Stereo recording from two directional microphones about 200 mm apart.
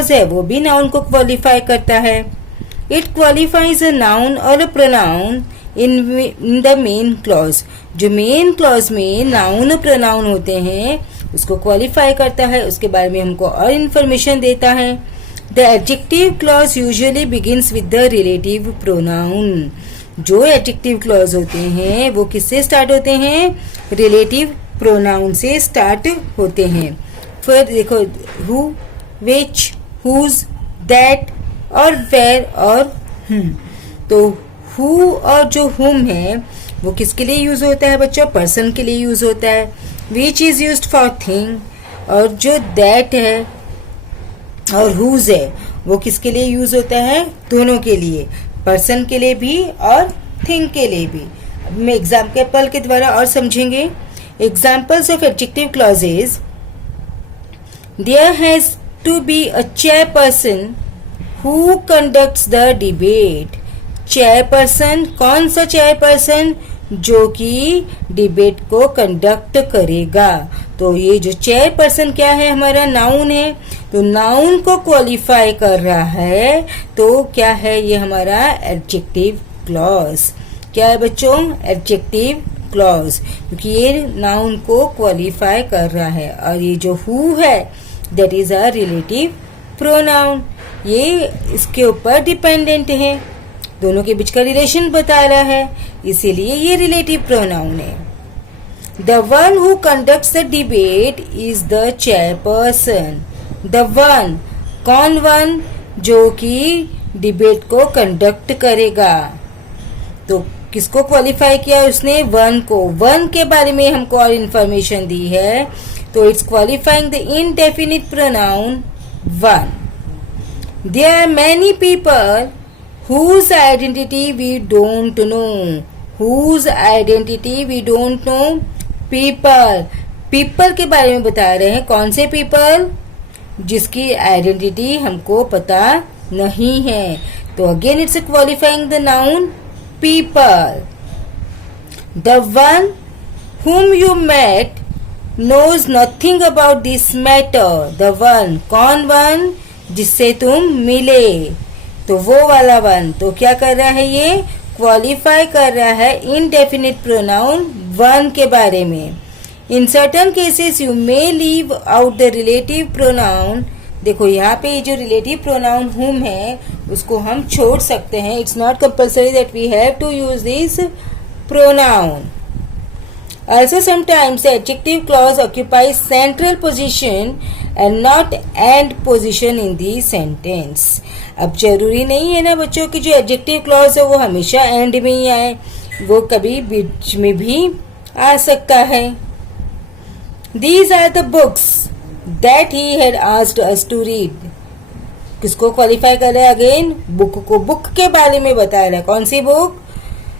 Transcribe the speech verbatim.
है वो भी नाउन को क्वालिफाई करता है। इट क्वालिफाइज अ नाउन और a pronoun in the main clause. जो मेन क्लॉज में नाउन और प्रोनाउन होते हैं उसको क्वालिफाई करता है, उसके बारे में हमको और इन्फॉर्मेशन देता है। The adjective clause usually begins with the relative pronoun. जो एडजेक्टिव क्लॉज होते हैं वो किससे स्टार्ट होते हैं? रिलेटिव प्रोनाउन से स्टार्ट होते हैं। फिर देखो हु, विच, हुज, दैट और वेयर और हुम। तो हु और जो हुम है वो किसके लिए यूज होता है बच्चों? पर्सन के लिए यूज होता है। Which is used for thing, और जो दैट है और हुज है वो किसके लिए यूज होता है? दोनों के लिए, पर्सन के लिए भी और थिंग के लिए भी। अब मैं एग्जाम्पल के द्वारा और समझेंगे। Examples of adjective clauses, there has to be a chairperson who conducts the debate. Chairperson, कौन सा चेयरपर्सन? जो कि डिबेट को कंडक्ट करेगा। तो ये जो चेयरपर्सन क्या है? हमारा नाउन है। तो नाउन को क्वालिफाई कर रहा है तो क्या है? ये हमारा एडजेक्टिव क्लॉज। क्या है बच्चों? एडजेक्टिव क्लॉज, क्योंकि ये नाउन को क्वालिफाई कर रहा है। और ये जो हु है that is a relative pronoun, ये इसके ऊपर डिपेंडेंट है, दोनों के बीच का रिलेशन बता रहा है, इसीलिए ये रिलेटिव प्रोनाउन है। The one who conducts the debate is the chairperson. The one, कौन वन? जो कि डिबेट को कंडक्ट करेगा। तो किसको क्वालिफाई किया उसने? वन को। वन के बारे में हमको और इन्फॉर्मेशन दी है, तो it's qualifying the indefinite pronoun one. There are many people whose identity we don't know. whose identity we don't know. people, people के बारे में बता रहे हैं। कौन से people? जिसकी आइडेंटिटी हमको पता नहीं है। तो again it's qualifying the noun people. the one whom you met knows nothing about this matter. the one, कौन one? जिससे तुम मिले, तो वो वाला वन। तो क्या कर रहा है? ये क्वालिफाई कर रहा है इनडेफिनिट प्रोनाउन वन के बारे में। In certain cases you may leave out the relative pronoun. देखो यहाँ पे ये जो रिलेटिव प्रोनाउन हुम है उसको हम छोड़ सकते हैं। It's not compulsory that we have to use this pronoun. Also sometimes the adjective clause occupies central position and not end position in the sentence. अब जरूरी नहीं है ना बच्चों कि जो adjective clause है वो हमेशा end में ही आए, वो कभी बीच में भी आ सकता है। These are the books that he had asked us to read. किसको क्वालिफाई कर रहा है? अगेन बुक को, बुक के बारे में बता रहा है। कौन सी बुक?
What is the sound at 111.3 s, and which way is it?
Speech, 40° left (ahead or behind).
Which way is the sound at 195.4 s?
30° left (ahead or behind).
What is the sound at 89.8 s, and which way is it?
A woman's voice, 35° left (ahead or behind).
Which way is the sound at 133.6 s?
35° left (ahead or behind).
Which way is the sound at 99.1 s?
40° left (ahead or behind).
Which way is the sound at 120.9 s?
40° left (ahead or behind).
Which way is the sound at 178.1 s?
25° left (ahead or behind).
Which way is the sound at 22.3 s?
40° left (ahead or behind).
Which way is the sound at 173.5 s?
30° left (ahead or behind).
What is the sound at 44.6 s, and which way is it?
Speech, 40° left (ahead or behind).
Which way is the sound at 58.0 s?
35° left (ahead or behind).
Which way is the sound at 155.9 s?
40° left (ahead or behind).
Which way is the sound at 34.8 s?
40° left (ahead or behind).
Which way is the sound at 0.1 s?
35° left (ahead or behind).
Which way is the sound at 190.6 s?
30° left (ahead or behind).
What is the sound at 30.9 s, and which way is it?
A woman's voice, 35° left (ahead or behind).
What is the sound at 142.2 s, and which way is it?
Speech, 35° left (ahead or behind).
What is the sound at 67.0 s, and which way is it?
A woman's voice, 35° left (ahead or behind).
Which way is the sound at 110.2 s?
40° left (ahead or behind).